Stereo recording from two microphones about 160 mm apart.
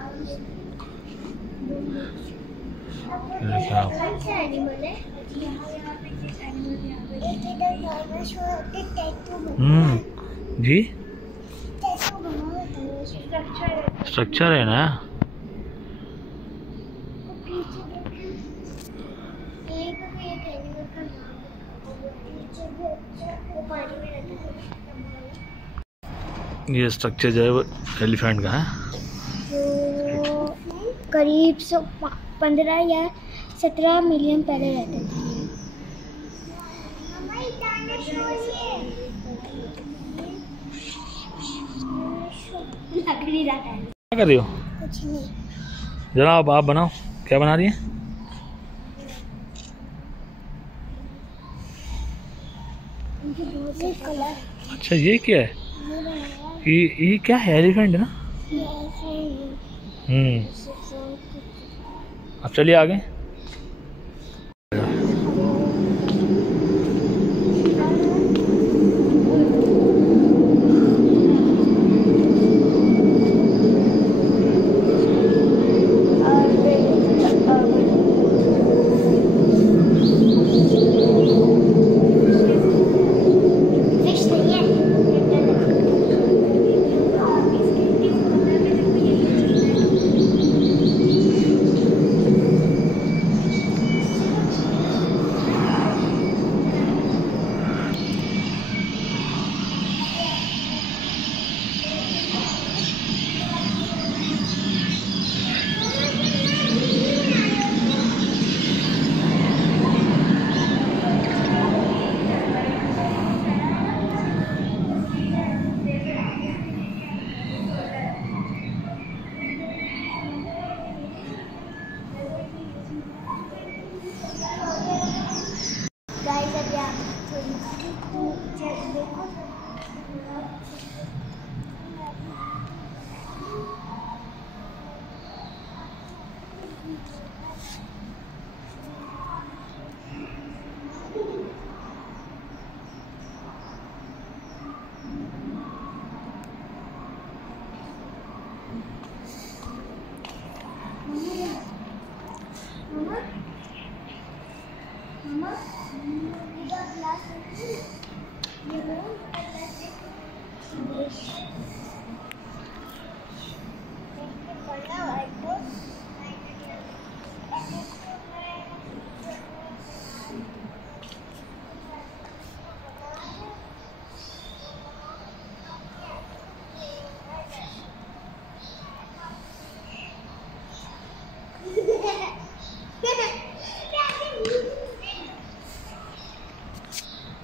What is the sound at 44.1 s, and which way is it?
Speech, 5° left (ahead or behind).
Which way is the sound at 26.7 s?
5° left (ahead or behind).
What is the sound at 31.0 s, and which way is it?
A child's voice, 15° right (ahead or behind).